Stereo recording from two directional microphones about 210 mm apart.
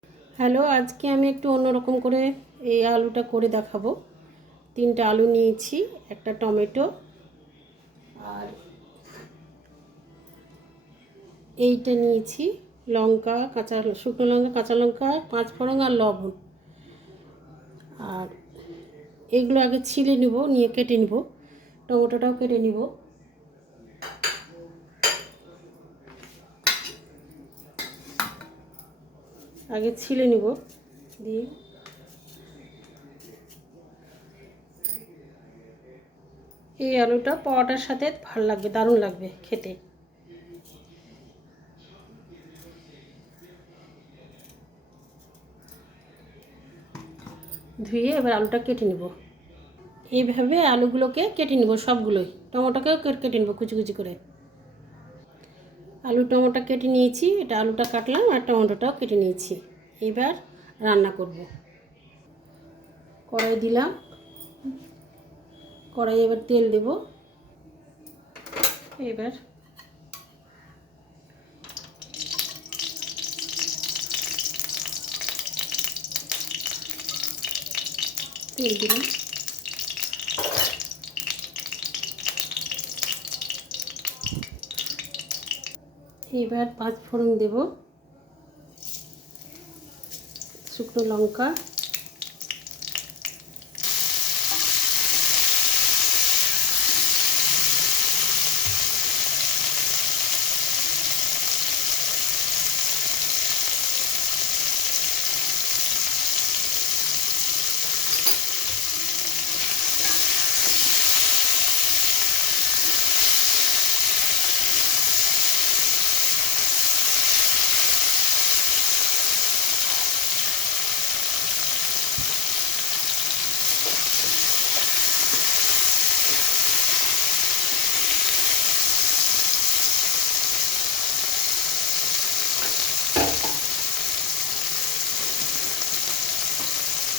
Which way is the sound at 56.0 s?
40° right (ahead or behind).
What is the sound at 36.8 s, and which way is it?
Speech, 5° right (ahead or behind).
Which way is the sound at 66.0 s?
25° right (ahead or behind).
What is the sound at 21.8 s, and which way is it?
A woman's voice, 45° right (ahead or behind).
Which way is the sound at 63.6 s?
15° right (ahead or behind).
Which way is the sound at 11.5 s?
30° right (ahead or behind).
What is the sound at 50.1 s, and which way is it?
A woman's voice, 35° right (ahead or behind).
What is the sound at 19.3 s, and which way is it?
Speech, 35° right (ahead or behind).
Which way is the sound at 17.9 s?
20° right (ahead or behind).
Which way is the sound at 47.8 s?
5° right (ahead or behind).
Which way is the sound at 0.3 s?
35° right (ahead or behind).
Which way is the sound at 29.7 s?
10° right (ahead or behind).